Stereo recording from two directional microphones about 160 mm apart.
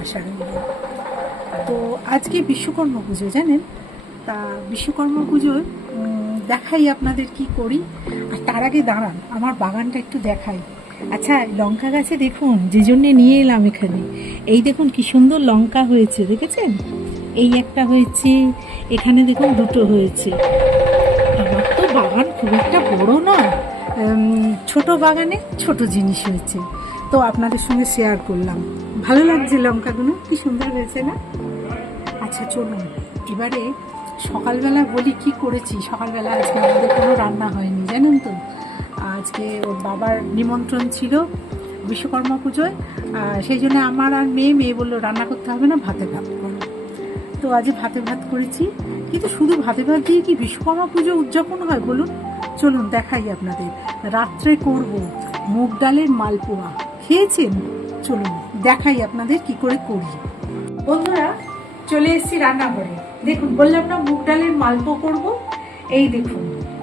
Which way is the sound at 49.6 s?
25° right (ahead or behind).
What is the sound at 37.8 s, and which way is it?
Speech, centre (ahead or behind).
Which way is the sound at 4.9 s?
25° right (ahead or behind).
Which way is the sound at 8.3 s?
35° right (ahead or behind).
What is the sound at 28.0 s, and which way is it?
A woman's voice, 25° right (ahead or behind).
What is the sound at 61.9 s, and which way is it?
A woman's voice, 10° right (ahead or behind).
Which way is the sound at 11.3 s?
50° right (ahead or behind).